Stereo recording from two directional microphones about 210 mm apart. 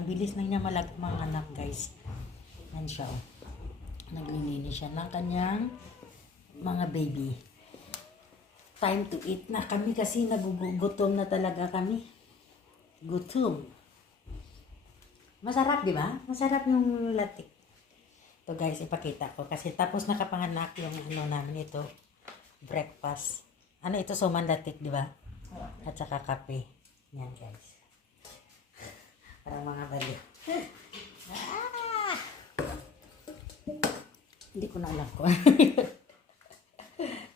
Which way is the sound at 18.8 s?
40° left (ahead or behind).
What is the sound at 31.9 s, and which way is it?
Babbling, 25° left (ahead or behind).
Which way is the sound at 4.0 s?
35° left (ahead or behind).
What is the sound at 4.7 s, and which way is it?
A woman's voice, 30° left (ahead or behind).